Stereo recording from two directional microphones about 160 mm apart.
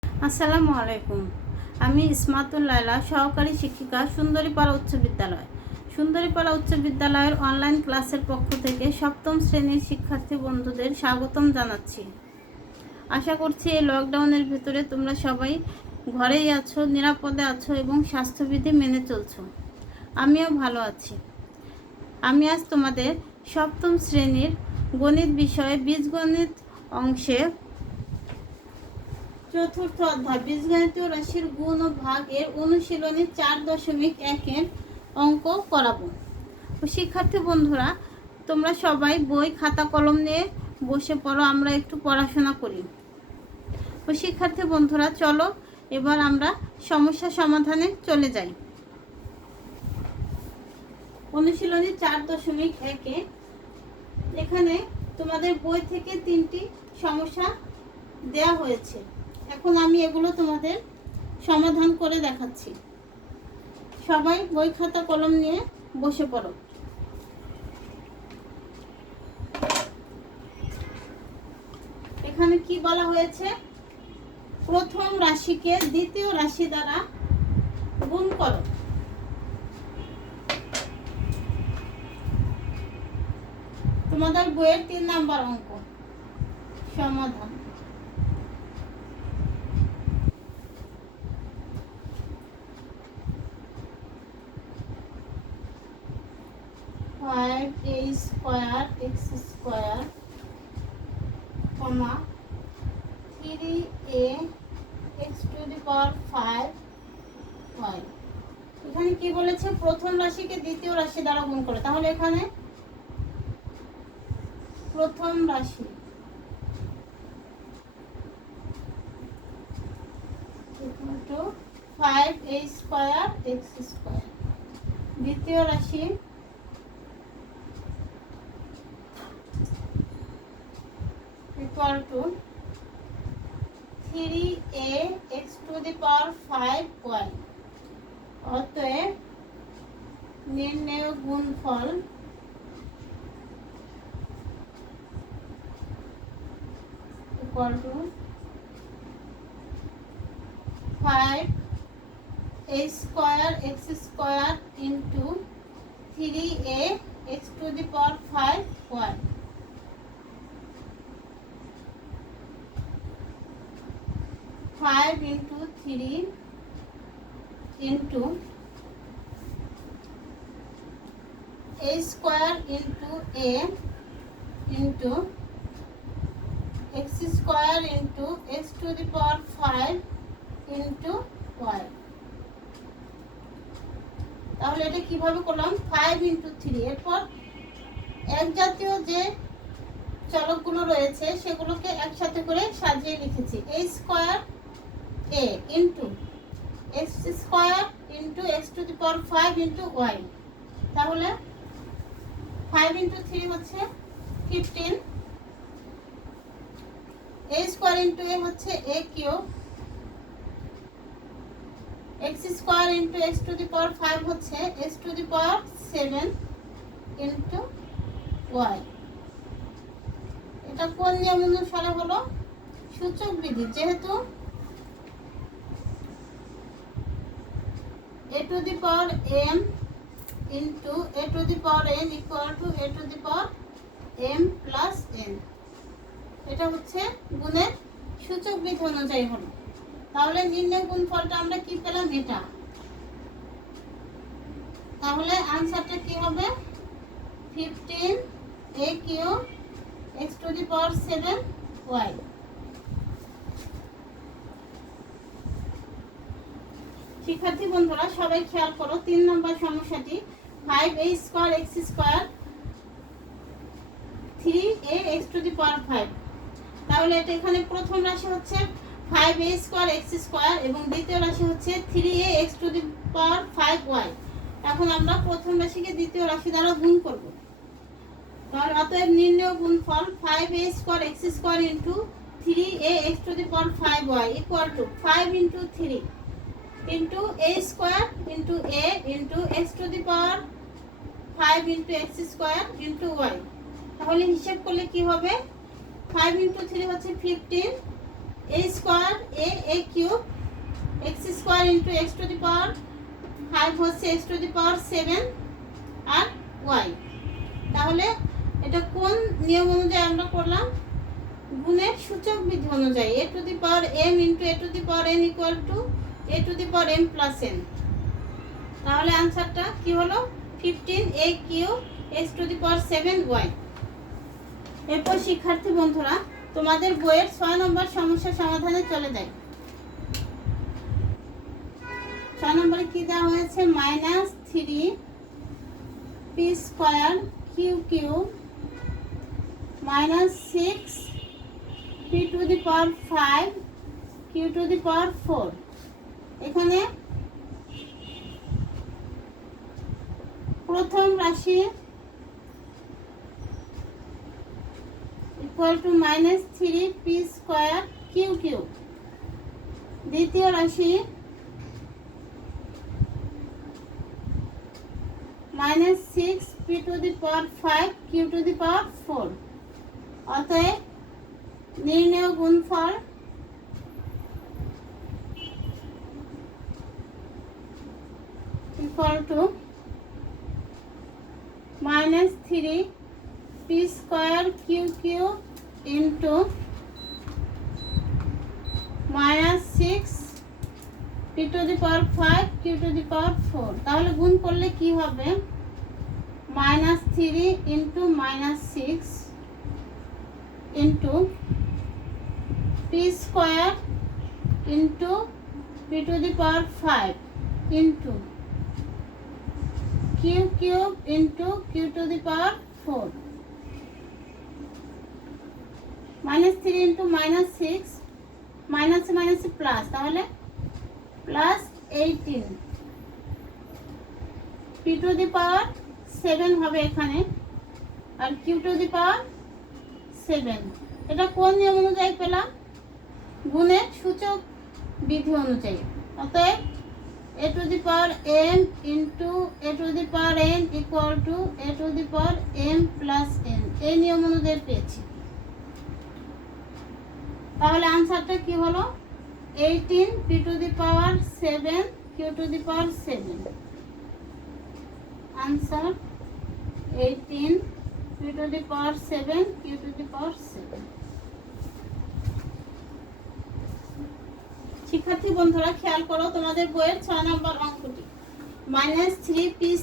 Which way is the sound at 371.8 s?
15° right (ahead or behind).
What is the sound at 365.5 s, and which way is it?
Child singing, 10° right (ahead or behind).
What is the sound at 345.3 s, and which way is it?
Speech, 5° right (ahead or behind).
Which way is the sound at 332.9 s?
15° right (ahead or behind).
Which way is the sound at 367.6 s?
10° right (ahead or behind).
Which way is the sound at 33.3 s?
25° right (ahead or behind).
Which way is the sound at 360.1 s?
15° right (ahead or behind).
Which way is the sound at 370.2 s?
15° right (ahead or behind).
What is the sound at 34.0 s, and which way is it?
A woman's voice, 40° right (ahead or behind).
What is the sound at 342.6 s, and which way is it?
Speech, 10° right (ahead or behind).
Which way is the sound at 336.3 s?
15° right (ahead or behind).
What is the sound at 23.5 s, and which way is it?
A woman's voice, 5° right (ahead or behind).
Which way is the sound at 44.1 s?
5° right (ahead or behind).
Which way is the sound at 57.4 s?
45° right (ahead or behind).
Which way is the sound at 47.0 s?
5° right (ahead or behind).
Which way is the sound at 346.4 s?
15° right (ahead or behind).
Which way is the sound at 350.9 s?
10° right (ahead or behind).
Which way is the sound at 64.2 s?
35° right (ahead or behind).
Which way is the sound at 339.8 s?
15° right (ahead or behind).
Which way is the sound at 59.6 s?
45° right (ahead or behind).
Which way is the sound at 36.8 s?
10° right (ahead or behind).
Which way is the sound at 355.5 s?
15° right (ahead or behind).